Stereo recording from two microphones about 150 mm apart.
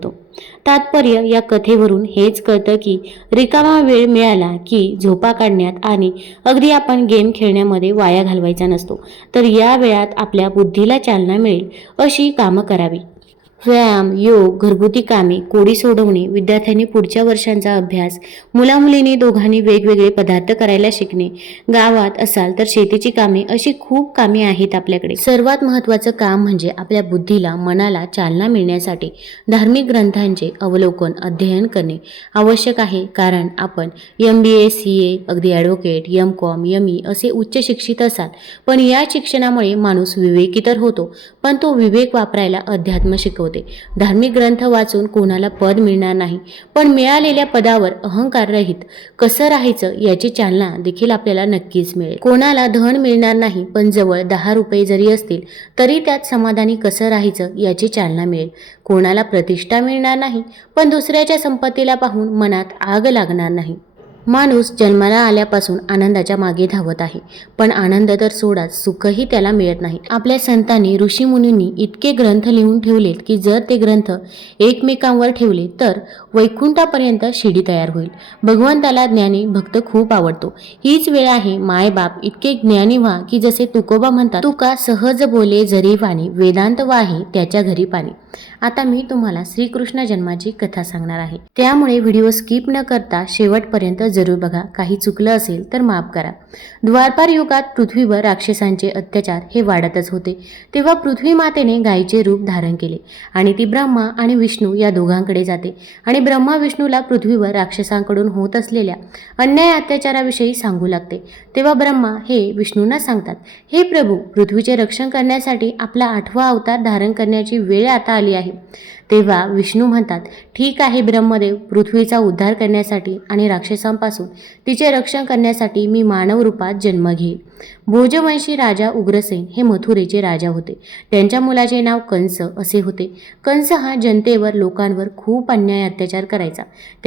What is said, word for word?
तात्पर्य या कथेवरून हेच कळतं की रिकामा वेळ मिळाला की झोपा काढण्यात आणि अगदी आपण गेम खेळण्यामध्ये वाया घालवायचा नसतो, तर या वेळात आपल्या बुद्धीला चालना मिळेल अशी कामं करावी. व्यायाम, योग, घरगुती कामे, कोडी सोडवणे, विद्यार्थ्यांनी पुढच्या वर्षांचा अभ्यास, मुलामुलींनी दोघांनी वेगवेगळे पदार्थ करायला शिकणे, गावात असाल तर शेतीची कामे, अशी खूप कामे आहेत आपल्याकडे. सर्वात महत्त्वाचं काम म्हणजे आपल्या बुद्धीला, मनाला चालना मिळण्यासाठी धार्मिक ग्रंथांचे अवलोकन, अध्ययन करणे आवश्यक आहे. कारण आपण एम बी ए, सी ए, अगदी advocate, M com, M E असे उच्च शिक्षित असाल, पण या शिक्षणामुळे माणूस विवेकी तर होतो, पण तो विवेक वापरायला अध्यात्म शिकवतो. धार्मिक ग्रंथ वाचून कोणाला पद मिळणार नाही, पण मिळालेल्या पदावर अहंकार रहित कसं राहायचं याची चालना देखील आपल्याला नक्कीच मिळेल. कोणाला धन मिळणार नाही, पण जवळ दहा रुपये जरी असतील तरी त्यात समाधानी कसं राहायचं याची चालना मिळेल. कोणाला प्रतिष्ठा मिळणार नाही, पण दुसऱ्याच्या संपत्तीला पाहून मनात आग लागणार नाही. माणूस जन्माला आल्यापासून आनंदाच्या मागे धावत आहे, पण आनंद तर सोडाच, सुखही त्याला मिळत नाही. आपल्या संतांनी, ऋषीमुनींनी इतके ग्रंथ लिहून ठेवलेत की जर ते ग्रंथ एकमेकांवर ठेवले तर वैकुंठापर्यंत शिडी तयार होईल. भगवंताला ज्ञानी भक्त खूप आवडतो. हीच वेळ आहे मायबाप इतके ज्ञानी व्हा की जसे तुकोबा म्हणतात, तुका सहज बोले जरी वाणी, वेदांत वाही त्याच्या घरी पाणी. आता मी तुम्हाला श्रीकृष्ण जन्माची कथा सांगणार आहे, त्यामुळे व्हिडिओ स्किप न करता शेवटपर्यंत जरूर बघा. काही चुकलं असेल तर माफ करा. द्वापार युगात पृथ्वीवर राक्षसांचे अत्याचार हे वाढतच होते. तेव्हा पृथ्वी मातेने गायीचे रूप धारण केले आणि ती ब्रह्मा आणि विष्णू या दोघांकडे जाते आणि ब्रह्मा विष्णूला पृथ्वीवर राक्षसांकडून होत असलेल्या अन्याय अत्याचाराविषयी सांगू लागते. तेव्हा ब्रह्मा हे विष्णूंना सांगतात, हे प्रभू, पृथ्वीचे रक्षण करण्यासाठी आपला आठवा अवतार धारण करण्याची वेळ आता आली आहे. तेव्हा विष्णू म्हणतात, ठीक आहे ब्रह्मदेव, पृथ्वीचा उद्धार करण्यासाठी आणि राक्षसांपासून तिचे रक्षण करण्यासाठी मी मानव रूपात जन्म घेईन. भोजवंशी राजा उग्रसेन हे मथुरेचे राजा होते. त्यांच्या मुलाचे नाव कंस असे होते. कंस हा जनतेवर, लोकांवर खूप अन्याय अत्याचार करायचा.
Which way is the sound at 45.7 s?
40° right (ahead or behind).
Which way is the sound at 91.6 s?
25° right (ahead or behind).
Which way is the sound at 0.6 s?
45° right (ahead or behind).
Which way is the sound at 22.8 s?
60° right (ahead or behind).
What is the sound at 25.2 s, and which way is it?
A woman's voice, 30° right (ahead or behind).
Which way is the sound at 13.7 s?
35° right (ahead or behind).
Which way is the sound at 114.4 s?
30° right (ahead or behind).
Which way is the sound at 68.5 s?
30° right (ahead or behind).